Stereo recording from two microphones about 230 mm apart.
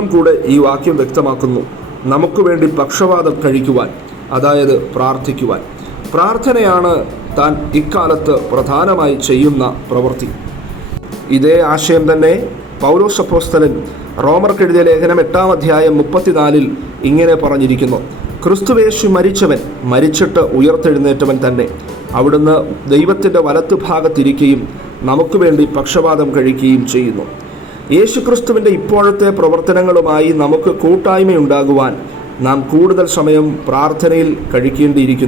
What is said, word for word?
കൂടെ ഈ വാക്യം വ്യക്തമാക്കുന്നു, നമുക്ക് വേണ്ടി പക്ഷവാതം കഴിക്കുവാൻ, അതായത് പ്രാർത്ഥിക്കുവാൻ. പ്രാർത്ഥനയാണ് താൻ ഇക്കാലത്ത് പ്രധാനമായി ചെയ്യുന്ന പ്രവൃത്തി. ഇതേ ആശയം തന്നെ പൗലോസ് അപ്പോസ്തലൻ റോമർക്കെഴുതിയ ലേഖനം എട്ടാം അധ്യായം മുപ്പത്തിനാലിൽ ഇങ്ങനെ പറഞ്ഞിരിക്കുന്നു, ക്രിസ്തുവേശു മരിച്ചവൻ, മരിച്ചിട്ട് ഉയർത്തെഴുന്നേറ്റവൻ തന്നെ. അവിടുന്ന് ദൈവത്തിൻ്റെ വലത്തുഭാഗത്തിരിക്കുകയും നമുക്ക് വേണ്ടി പക്ഷവാതം കഴിക്കുകയും ചെയ്യുന്നു. യേശുക്രിസ്തുവിൻ്റെ ഇപ്പോഴത്തെ പ്രവർത്തനങ്ങളുമായി നമുക്ക് കൂട്ടായ്മയുണ്ടാകുവാൻ നാം കൂടുതൽ സമയം പ്രാർത്ഥനയിൽ കഴിക്കേണ്ടിയിരിക്കുന്നു.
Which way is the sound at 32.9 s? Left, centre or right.
Right.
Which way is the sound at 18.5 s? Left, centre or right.
Right.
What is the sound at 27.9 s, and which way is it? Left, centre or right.
A man's voice, centre.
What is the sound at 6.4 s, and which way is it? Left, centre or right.
A man's voice, right.